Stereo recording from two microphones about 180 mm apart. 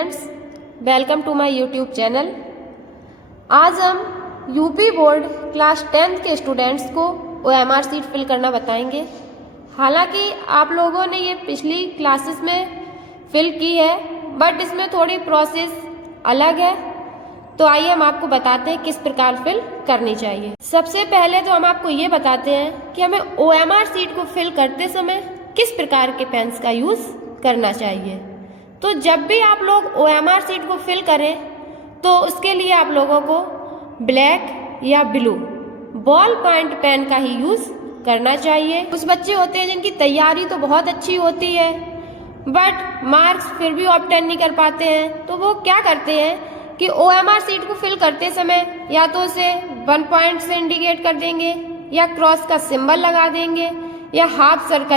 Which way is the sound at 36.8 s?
40° right (ahead or behind).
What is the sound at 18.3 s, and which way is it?
A woman's voice, 35° right (ahead or behind).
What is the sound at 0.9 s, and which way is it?
A woman's voice, 35° right (ahead or behind).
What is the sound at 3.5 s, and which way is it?
A woman's voice, 25° right (ahead or behind).